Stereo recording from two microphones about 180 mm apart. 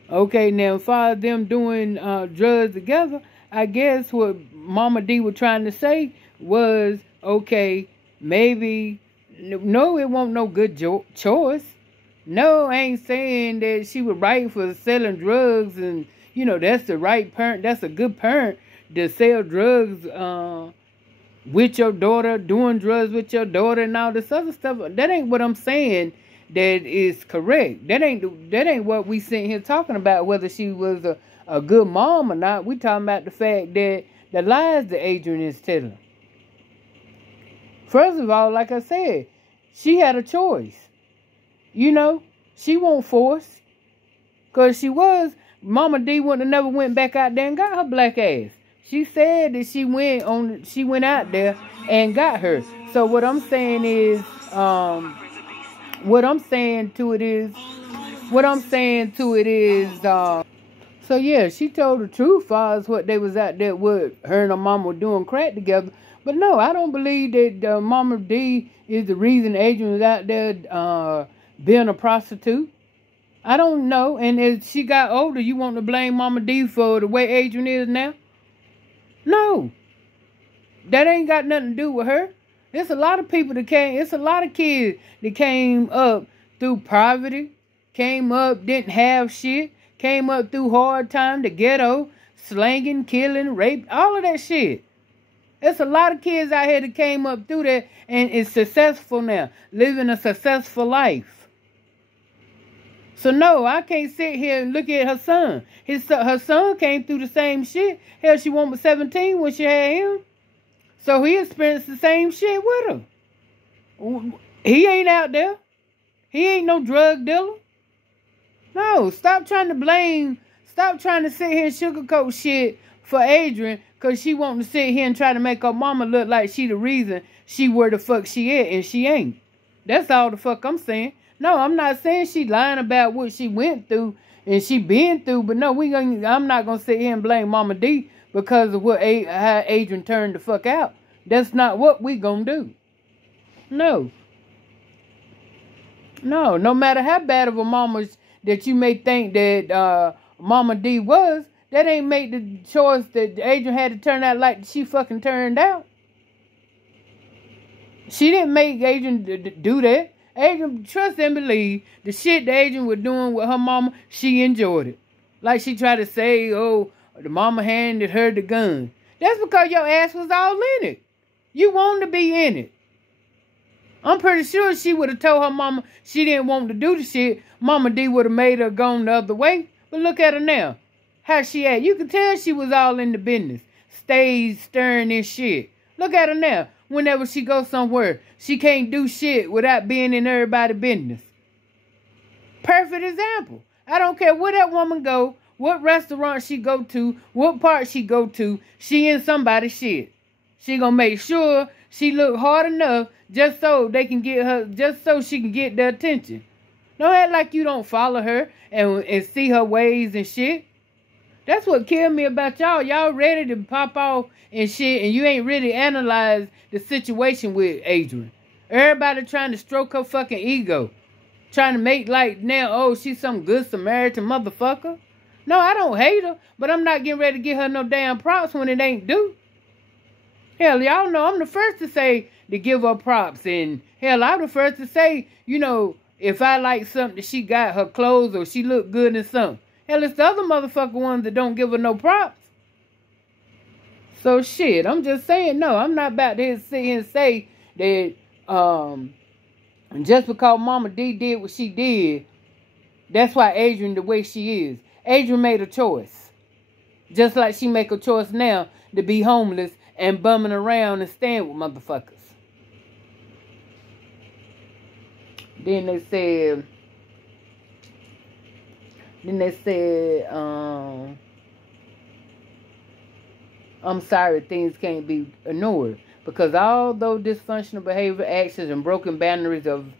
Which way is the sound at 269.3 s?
Centre (ahead or behind).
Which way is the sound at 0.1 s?
Centre (ahead or behind).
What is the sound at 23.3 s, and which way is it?
Speech, centre (ahead or behind).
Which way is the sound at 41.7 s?
15° right (ahead or behind).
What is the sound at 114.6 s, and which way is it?
A woman's voice, centre (ahead or behind).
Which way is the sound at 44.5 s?
15° right (ahead or behind).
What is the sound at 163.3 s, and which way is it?
Speech, centre (ahead or behind).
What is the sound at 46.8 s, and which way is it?
A woman's voice, 10° right (ahead or behind).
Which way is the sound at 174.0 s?
Centre (ahead or behind).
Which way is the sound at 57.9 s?
15° left (ahead or behind).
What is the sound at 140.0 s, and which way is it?
Speech, 10° right (ahead or behind).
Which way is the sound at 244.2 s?
Centre (ahead or behind).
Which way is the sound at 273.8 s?
Centre (ahead or behind).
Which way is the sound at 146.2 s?
5° right (ahead or behind).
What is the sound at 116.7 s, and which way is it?
Speech, centre (ahead or behind).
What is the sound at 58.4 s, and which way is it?
A woman's voice, 5° right (ahead or behind).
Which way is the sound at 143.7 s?
5° right (ahead or behind).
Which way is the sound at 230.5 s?
5° left (ahead or behind).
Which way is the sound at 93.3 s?
Centre (ahead or behind).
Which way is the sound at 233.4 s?
Centre (ahead or behind).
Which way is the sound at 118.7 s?
Centre (ahead or behind).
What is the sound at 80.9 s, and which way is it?
Speech, centre (ahead or behind).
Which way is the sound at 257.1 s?
5° right (ahead or behind).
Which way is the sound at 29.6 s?
15° right (ahead or behind).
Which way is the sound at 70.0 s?
10° right (ahead or behind).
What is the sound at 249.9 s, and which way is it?
Speech, 5° right (ahead or behind).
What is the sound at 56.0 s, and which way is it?
A woman's voice, centre (ahead or behind).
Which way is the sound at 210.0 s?
5° left (ahead or behind).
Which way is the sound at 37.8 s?
15° right (ahead or behind).